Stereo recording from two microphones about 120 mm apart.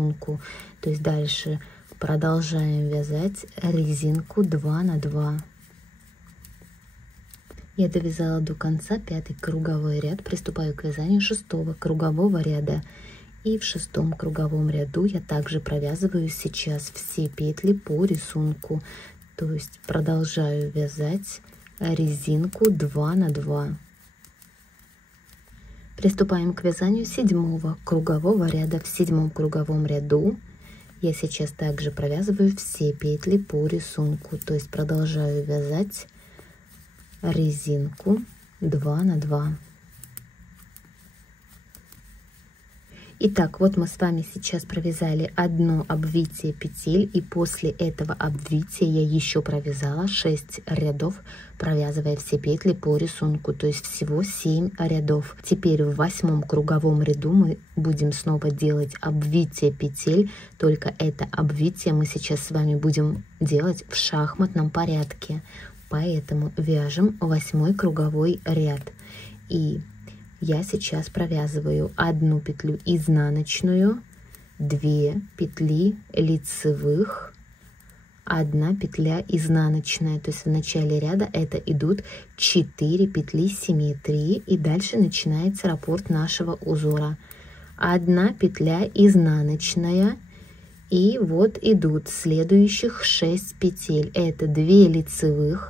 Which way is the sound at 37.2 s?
20° left (ahead or behind).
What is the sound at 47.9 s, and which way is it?
Speech, 15° left (ahead or behind).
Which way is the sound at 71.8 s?
15° left (ahead or behind).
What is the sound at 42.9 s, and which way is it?
A woman's voice, 15° left (ahead or behind).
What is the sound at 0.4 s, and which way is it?
Speech, 10° left (ahead or behind).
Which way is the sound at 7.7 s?
10° left (ahead or behind).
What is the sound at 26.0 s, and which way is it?
A woman's voice, 10° left (ahead or behind).